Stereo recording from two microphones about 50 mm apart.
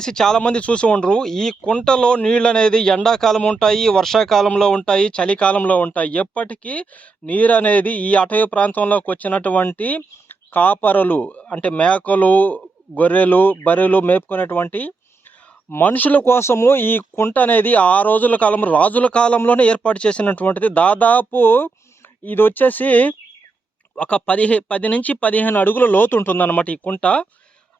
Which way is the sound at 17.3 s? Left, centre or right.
Left.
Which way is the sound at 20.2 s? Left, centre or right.
Left.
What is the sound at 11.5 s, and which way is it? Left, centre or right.
A man's voice, left.